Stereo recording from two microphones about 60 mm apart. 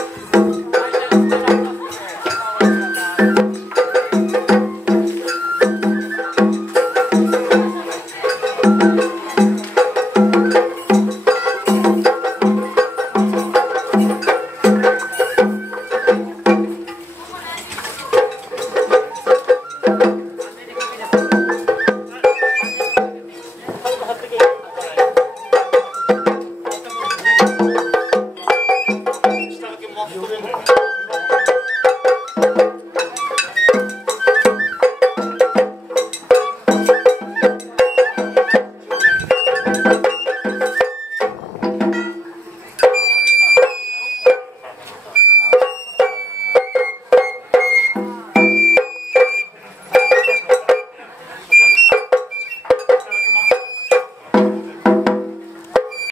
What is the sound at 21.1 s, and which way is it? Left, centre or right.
Music, centre.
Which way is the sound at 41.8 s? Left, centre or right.
Centre.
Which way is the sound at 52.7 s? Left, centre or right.
Centre.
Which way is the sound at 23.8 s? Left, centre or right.
Centre.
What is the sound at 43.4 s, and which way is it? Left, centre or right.
Fire alarm, centre.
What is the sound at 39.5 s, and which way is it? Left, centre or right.
Cowbell, centre.